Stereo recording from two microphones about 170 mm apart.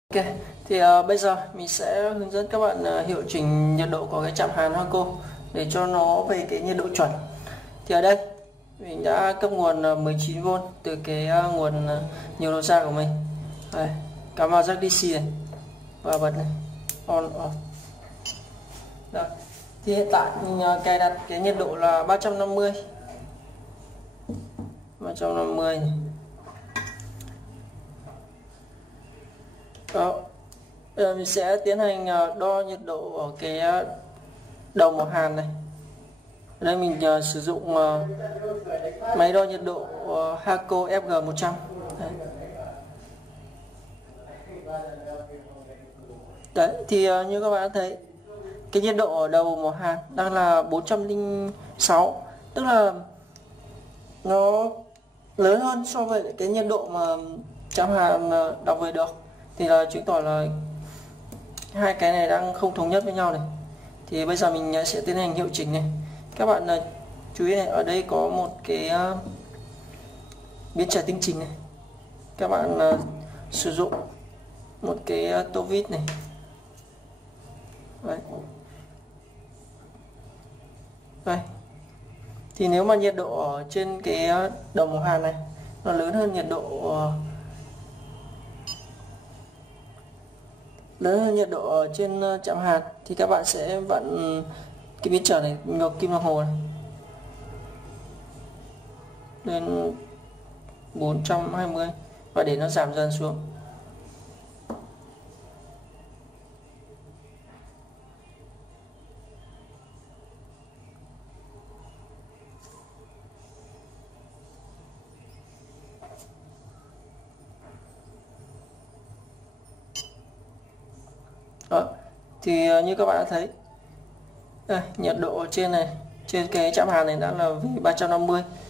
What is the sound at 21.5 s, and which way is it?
A woman's voice, 5° left (ahead or behind).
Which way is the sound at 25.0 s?
5° left (ahead or behind).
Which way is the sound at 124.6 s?
Centre (ahead or behind).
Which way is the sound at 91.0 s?
25° right (ahead or behind).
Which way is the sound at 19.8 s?
25° left (ahead or behind).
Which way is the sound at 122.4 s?
Centre (ahead or behind).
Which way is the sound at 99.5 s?
Centre (ahead or behind).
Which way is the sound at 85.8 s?
20° right (ahead or behind).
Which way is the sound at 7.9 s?
Centre (ahead or behind).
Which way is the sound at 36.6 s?
10° right (ahead or behind).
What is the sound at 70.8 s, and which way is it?
Speech, centre (ahead or behind).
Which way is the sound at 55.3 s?
20° right (ahead or behind).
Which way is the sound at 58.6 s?
5° right (ahead or behind).